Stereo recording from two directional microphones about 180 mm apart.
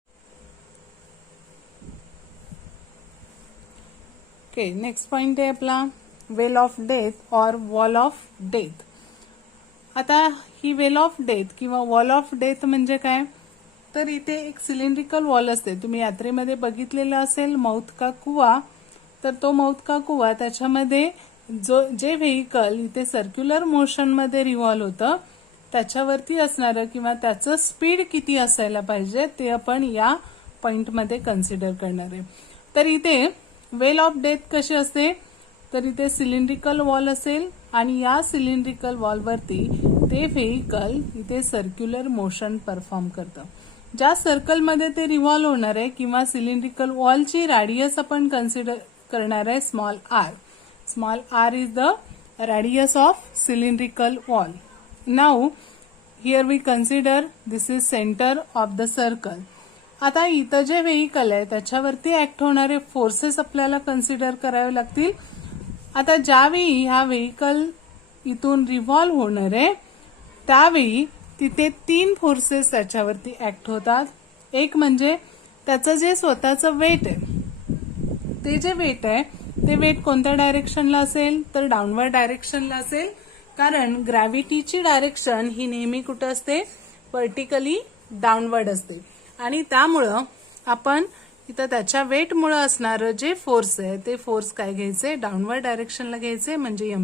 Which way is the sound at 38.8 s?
30° left (ahead or behind).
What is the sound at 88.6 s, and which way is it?
Speech, 15° left (ahead or behind).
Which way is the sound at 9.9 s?
35° left (ahead or behind).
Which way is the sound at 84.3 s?
30° left (ahead or behind).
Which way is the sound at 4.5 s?
35° left (ahead or behind).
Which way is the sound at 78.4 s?
20° left (ahead or behind).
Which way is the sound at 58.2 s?
30° left (ahead or behind).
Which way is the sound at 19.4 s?
30° left (ahead or behind).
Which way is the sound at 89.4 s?
10° right (ahead or behind).